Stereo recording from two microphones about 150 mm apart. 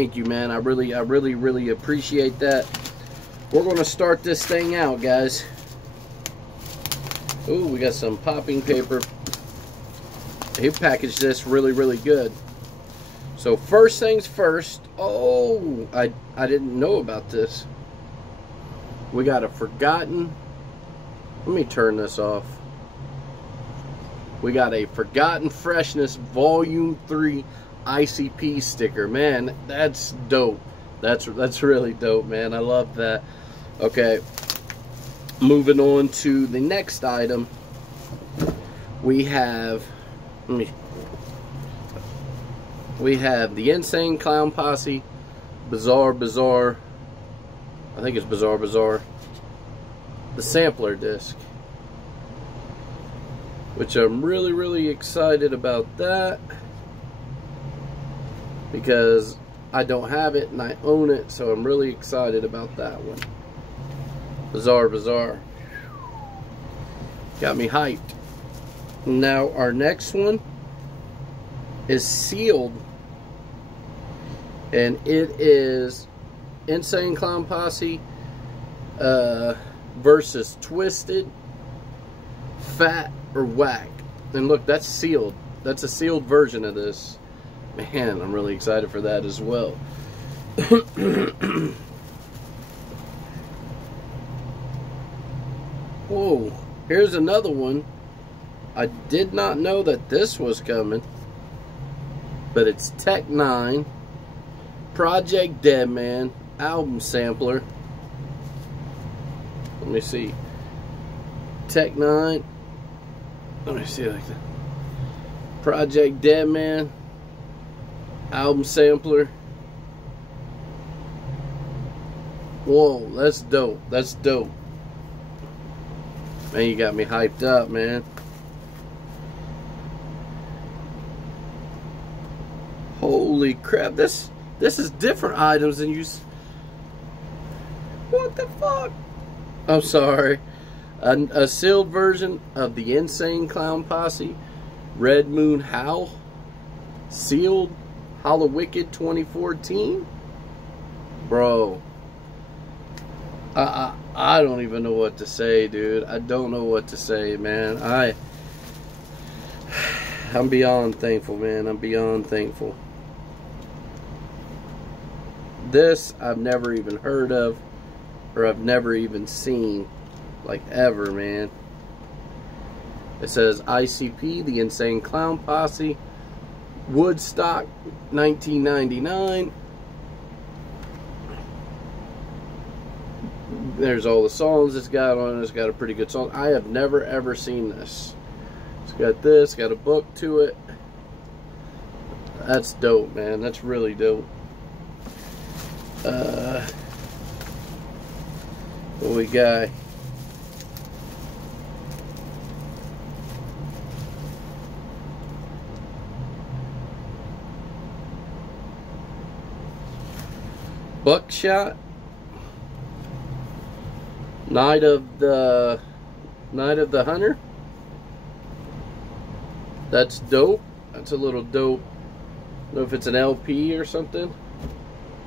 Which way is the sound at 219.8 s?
25° right (ahead or behind).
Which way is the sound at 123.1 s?
20° right (ahead or behind).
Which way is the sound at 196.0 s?
5° right (ahead or behind).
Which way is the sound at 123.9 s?
Centre (ahead or behind).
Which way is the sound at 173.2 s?
15° right (ahead or behind).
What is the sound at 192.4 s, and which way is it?
Speech, 15° right (ahead or behind).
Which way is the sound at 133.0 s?
10° right (ahead or behind).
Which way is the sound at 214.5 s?
10° right (ahead or behind).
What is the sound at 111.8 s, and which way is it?
Speech, 25° right (ahead or behind).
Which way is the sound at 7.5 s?
5° left (ahead or behind).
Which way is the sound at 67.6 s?
10° right (ahead or behind).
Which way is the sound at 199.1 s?
15° right (ahead or behind).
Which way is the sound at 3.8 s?
Centre (ahead or behind).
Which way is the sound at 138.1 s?
10° right (ahead or behind).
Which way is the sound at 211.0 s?
10° right (ahead or behind).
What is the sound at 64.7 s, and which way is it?
Speech, 10° right (ahead or behind).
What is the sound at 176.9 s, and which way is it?
Speech, 15° right (ahead or behind).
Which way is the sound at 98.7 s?
10° right (ahead or behind).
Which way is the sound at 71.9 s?
10° right (ahead or behind).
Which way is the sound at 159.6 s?
10° right (ahead or behind).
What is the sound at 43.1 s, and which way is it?
Speech, 10° right (ahead or behind).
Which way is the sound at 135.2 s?
10° right (ahead or behind).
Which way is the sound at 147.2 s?
15° right (ahead or behind).